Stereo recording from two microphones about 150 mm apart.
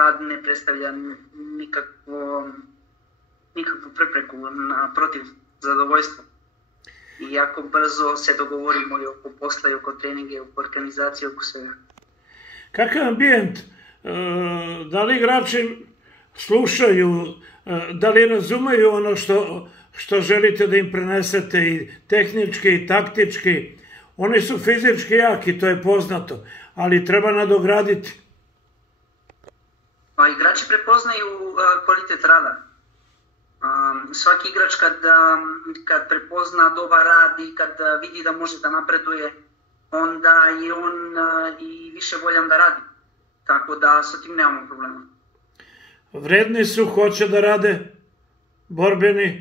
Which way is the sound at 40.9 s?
25° left (ahead or behind).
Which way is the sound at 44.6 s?
20° left (ahead or behind).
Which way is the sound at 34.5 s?
10° left (ahead or behind).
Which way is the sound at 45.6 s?
Centre (ahead or behind).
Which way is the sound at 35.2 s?
25° left (ahead or behind).